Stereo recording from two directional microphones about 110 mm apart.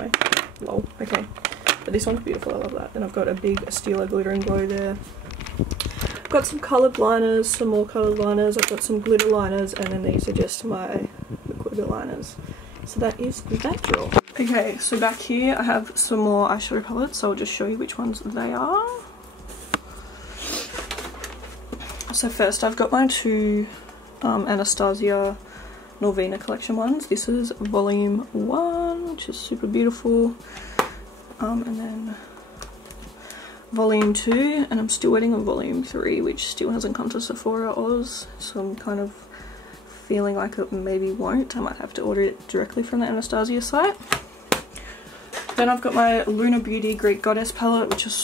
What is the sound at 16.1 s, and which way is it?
Speech, 30° left (ahead or behind).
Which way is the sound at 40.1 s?
35° left (ahead or behind).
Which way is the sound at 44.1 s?
5° left (ahead or behind).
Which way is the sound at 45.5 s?
15° left (ahead or behind).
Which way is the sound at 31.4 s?
30° left (ahead or behind).